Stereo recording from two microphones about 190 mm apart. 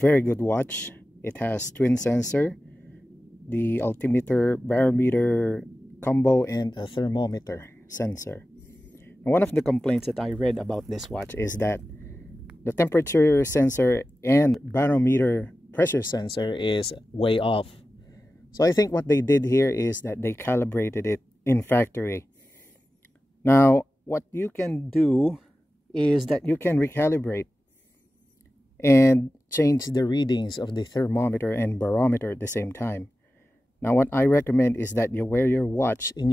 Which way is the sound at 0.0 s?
10° left (ahead or behind).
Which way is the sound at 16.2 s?
25° left (ahead or behind).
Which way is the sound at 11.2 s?
15° left (ahead or behind).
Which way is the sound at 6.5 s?
25° left (ahead or behind).